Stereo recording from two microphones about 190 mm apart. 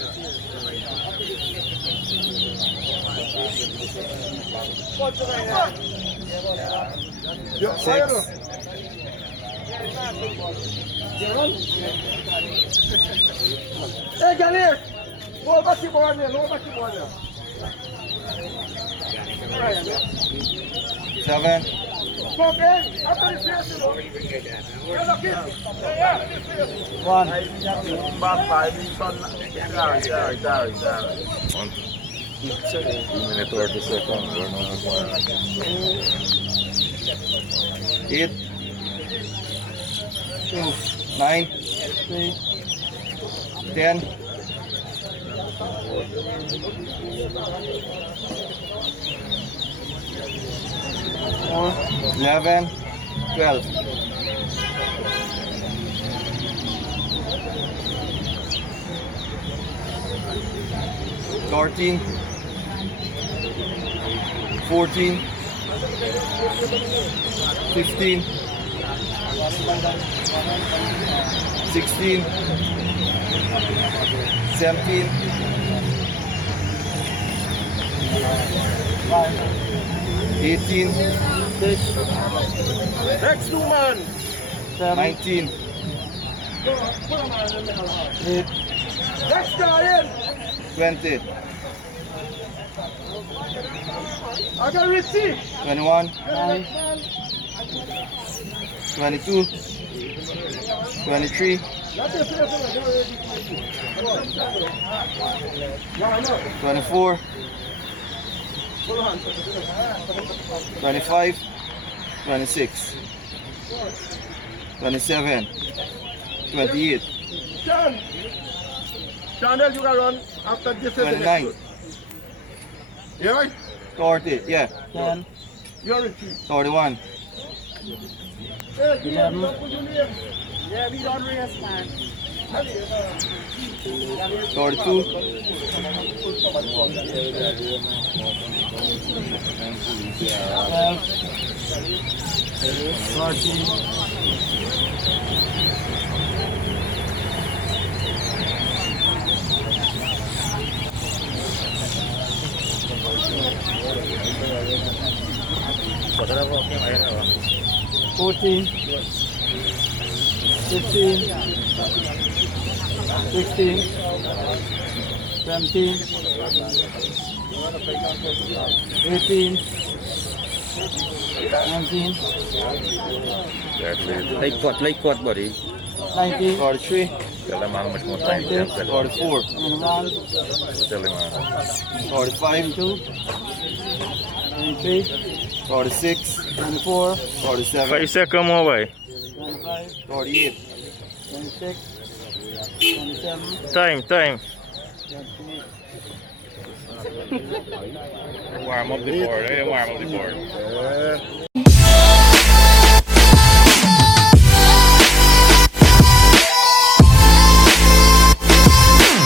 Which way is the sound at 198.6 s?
20° right (ahead or behind).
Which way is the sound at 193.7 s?
10° left (ahead or behind).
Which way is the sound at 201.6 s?
Centre (ahead or behind).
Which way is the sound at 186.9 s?
15° left (ahead or behind).